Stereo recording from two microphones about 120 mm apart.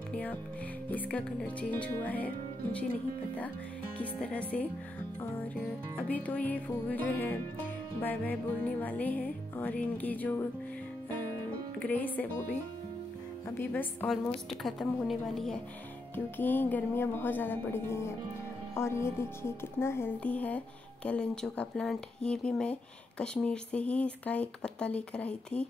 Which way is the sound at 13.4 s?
15° left (ahead or behind).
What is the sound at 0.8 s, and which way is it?
Music, 15° left (ahead or behind).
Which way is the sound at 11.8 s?
15° left (ahead or behind).